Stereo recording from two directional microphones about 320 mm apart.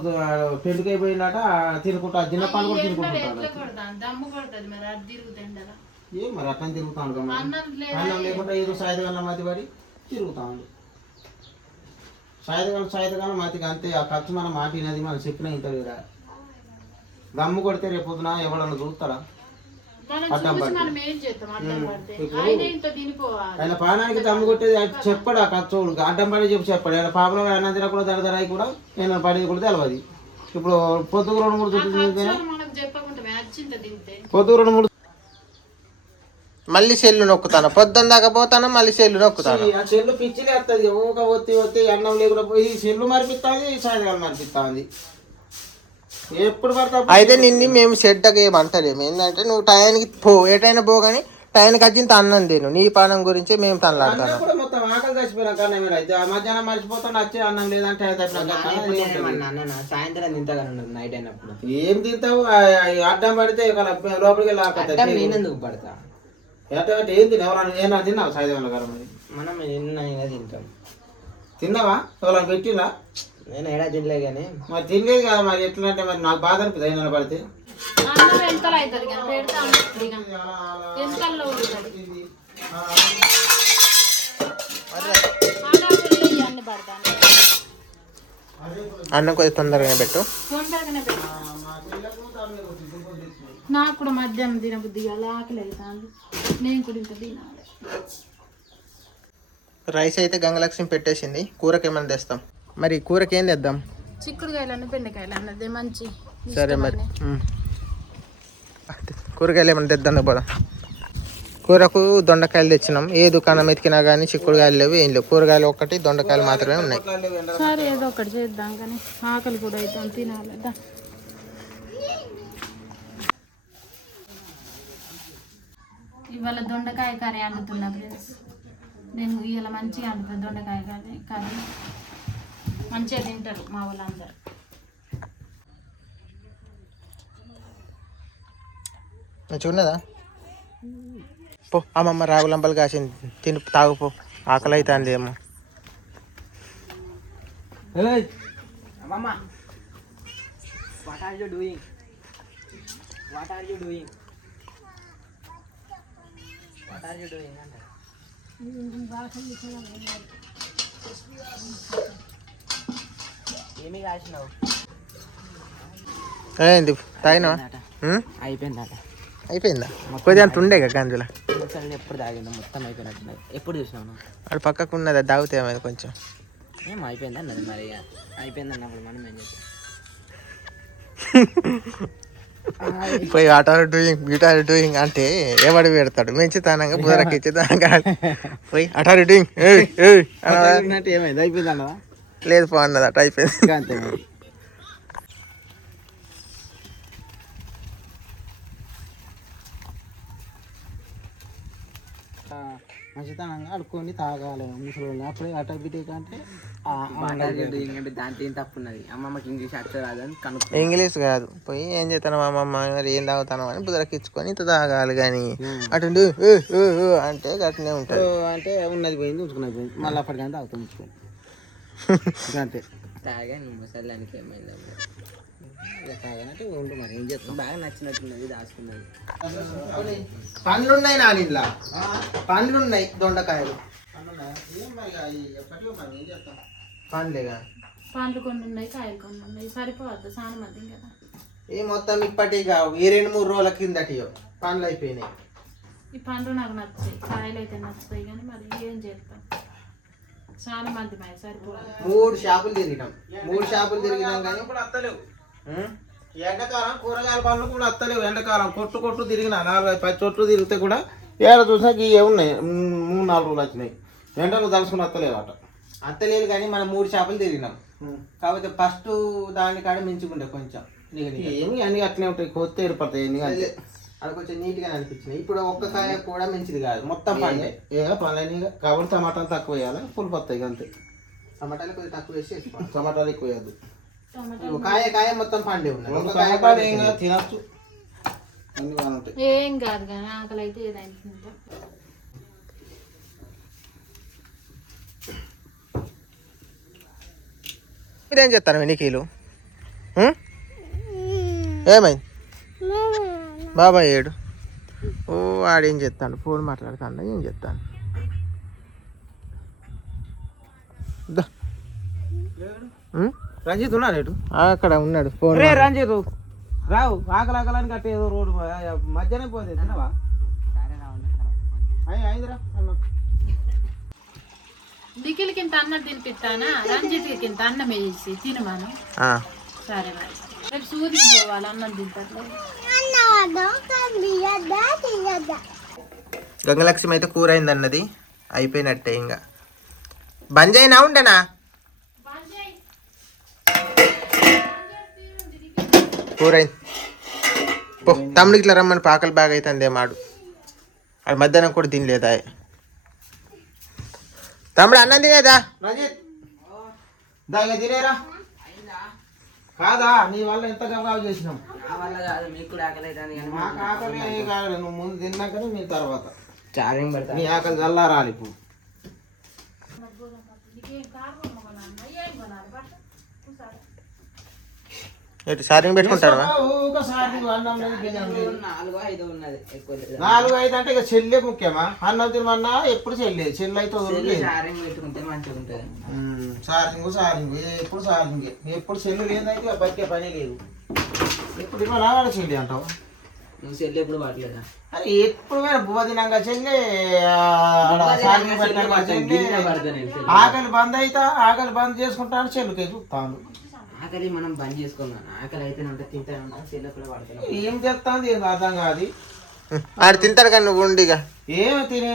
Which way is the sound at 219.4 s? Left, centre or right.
Centre.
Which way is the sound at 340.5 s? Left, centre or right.
Centre.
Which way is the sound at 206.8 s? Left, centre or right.
Left.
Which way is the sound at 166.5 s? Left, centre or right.
Centre.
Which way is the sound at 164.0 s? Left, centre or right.
Centre.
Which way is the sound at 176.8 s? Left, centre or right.
Centre.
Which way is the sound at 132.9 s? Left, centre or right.
Left.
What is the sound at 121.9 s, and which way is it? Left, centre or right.
Children playing, left.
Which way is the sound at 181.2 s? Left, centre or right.
Centre.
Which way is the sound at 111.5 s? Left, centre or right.
Centre.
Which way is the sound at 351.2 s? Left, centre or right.
Centre.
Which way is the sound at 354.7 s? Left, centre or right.
Centre.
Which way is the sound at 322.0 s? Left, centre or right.
Centre.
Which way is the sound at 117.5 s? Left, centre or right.
Centre.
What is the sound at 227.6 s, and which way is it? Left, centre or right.
Speech, centre.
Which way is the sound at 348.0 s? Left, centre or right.
Centre.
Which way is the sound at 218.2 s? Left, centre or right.
Left.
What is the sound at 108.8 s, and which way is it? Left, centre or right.
Speech, centre.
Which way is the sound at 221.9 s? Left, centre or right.
Centre.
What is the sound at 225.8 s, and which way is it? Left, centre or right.
Speech, left.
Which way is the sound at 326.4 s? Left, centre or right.
Left.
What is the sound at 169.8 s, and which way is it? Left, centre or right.
Speech, centre.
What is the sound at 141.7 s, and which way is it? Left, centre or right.
A man's voice, centre.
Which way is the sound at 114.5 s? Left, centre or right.
Centre.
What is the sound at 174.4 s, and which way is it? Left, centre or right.
Speech, centre.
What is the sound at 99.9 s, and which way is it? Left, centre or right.
A woman's voice, centre.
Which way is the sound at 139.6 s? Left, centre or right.
Centre.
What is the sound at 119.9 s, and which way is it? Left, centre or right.
A woman's voice, left.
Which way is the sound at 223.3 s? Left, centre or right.
Centre.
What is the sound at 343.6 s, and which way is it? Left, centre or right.
Dishes, centre.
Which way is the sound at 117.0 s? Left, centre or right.
Left.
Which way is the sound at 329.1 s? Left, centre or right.
Centre.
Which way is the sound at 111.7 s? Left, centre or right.
Centre.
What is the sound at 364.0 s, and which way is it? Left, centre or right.
Speech, centre.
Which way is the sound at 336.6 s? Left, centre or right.
Centre.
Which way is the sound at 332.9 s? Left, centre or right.
Centre.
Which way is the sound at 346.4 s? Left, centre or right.
Centre.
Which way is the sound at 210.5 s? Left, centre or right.
Centre.